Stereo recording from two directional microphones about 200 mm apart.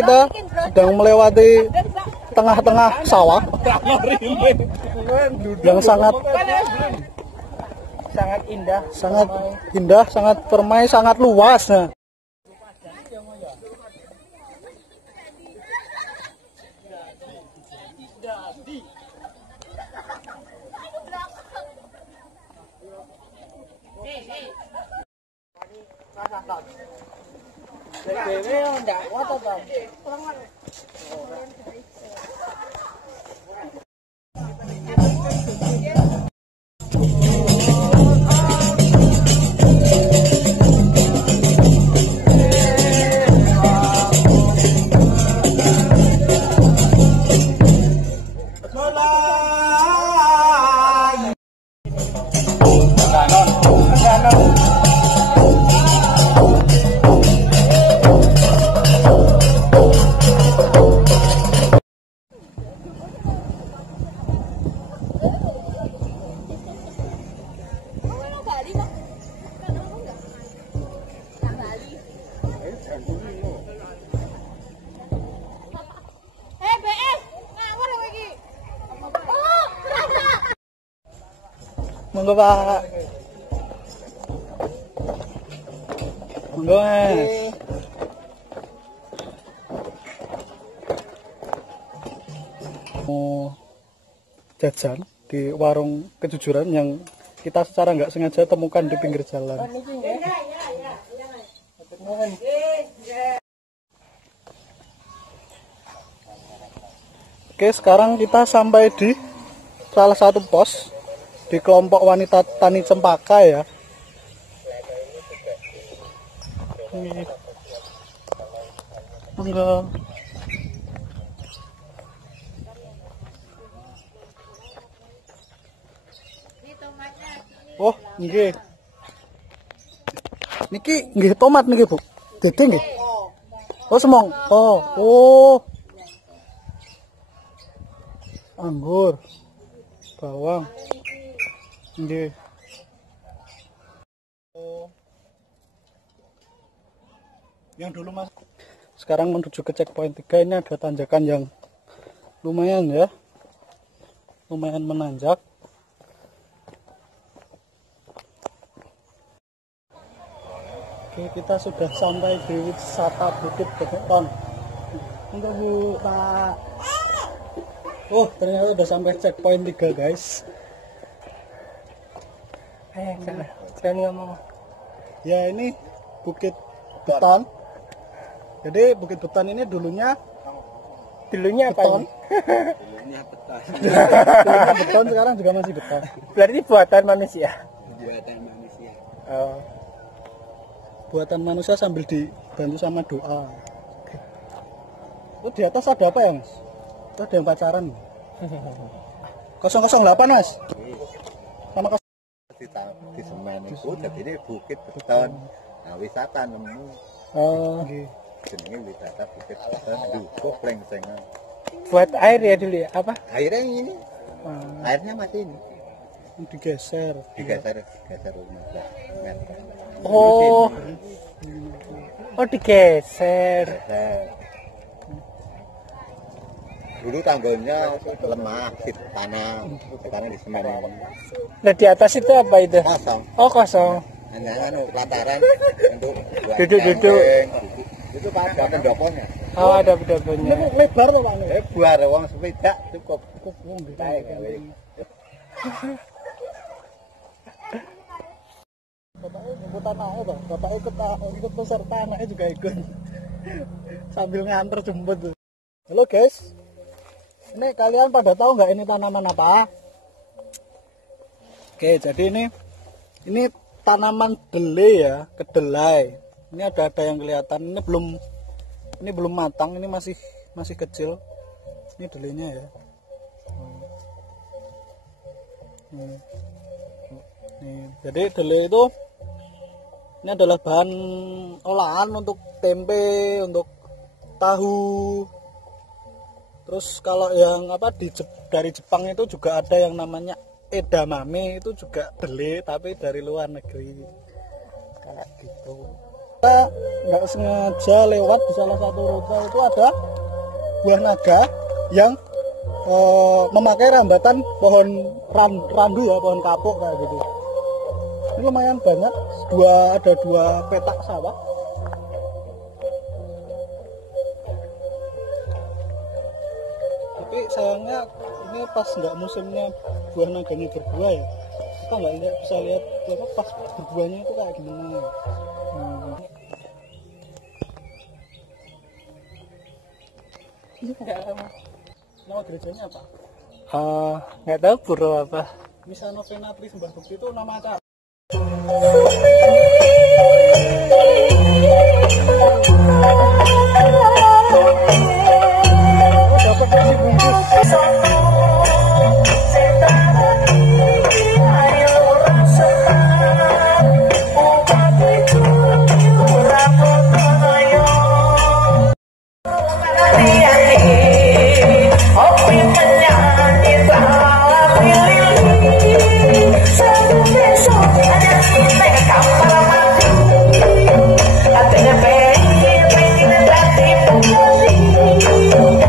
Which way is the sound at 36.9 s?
30° right (ahead or behind).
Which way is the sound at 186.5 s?
15° left (ahead or behind).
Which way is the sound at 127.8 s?
Centre (ahead or behind).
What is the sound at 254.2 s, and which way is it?
Speech, 50° right (ahead or behind).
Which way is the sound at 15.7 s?
55° left (ahead or behind).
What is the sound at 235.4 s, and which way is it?
Speech, 50° left (ahead or behind).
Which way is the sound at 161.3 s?
40° right (ahead or behind).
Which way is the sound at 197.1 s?
55° right (ahead or behind).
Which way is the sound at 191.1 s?
55° right (ahead or behind).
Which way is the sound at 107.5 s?
5° left (ahead or behind).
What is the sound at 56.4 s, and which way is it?
Music, 15° left (ahead or behind).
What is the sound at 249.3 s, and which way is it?
Speech, 20° right (ahead or behind).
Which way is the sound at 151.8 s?
Centre (ahead or behind).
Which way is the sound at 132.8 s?
45° right (ahead or behind).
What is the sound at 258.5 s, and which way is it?
Speech, 50° left (ahead or behind).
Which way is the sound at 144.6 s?
15° right (ahead or behind).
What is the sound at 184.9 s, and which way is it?
Speech, 55° right (ahead or behind).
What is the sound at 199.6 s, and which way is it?
Speech, 55° right (ahead or behind).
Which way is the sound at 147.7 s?
10° right (ahead or behind).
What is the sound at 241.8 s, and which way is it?
Speech, 55° right (ahead or behind).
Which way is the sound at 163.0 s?
30° right (ahead or behind).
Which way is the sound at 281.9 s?
20° left (ahead or behind).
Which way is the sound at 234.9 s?
50° right (ahead or behind).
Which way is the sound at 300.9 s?
50° right (ahead or behind).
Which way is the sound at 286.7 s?
20° left (ahead or behind).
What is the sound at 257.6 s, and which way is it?
Speech, 45° left (ahead or behind).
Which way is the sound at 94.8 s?
5° left (ahead or behind).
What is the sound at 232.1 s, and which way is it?
A woman's voice, 20° right (ahead or behind).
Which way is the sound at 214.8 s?
45° right (ahead or behind).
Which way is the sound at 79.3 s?
55° right (ahead or behind).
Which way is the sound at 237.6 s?
50° right (ahead or behind).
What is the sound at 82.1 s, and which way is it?
A man's voice, centre (ahead or behind).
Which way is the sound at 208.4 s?
45° left (ahead or behind).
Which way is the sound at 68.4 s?
30° right (ahead or behind).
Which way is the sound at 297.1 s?
30° right (ahead or behind).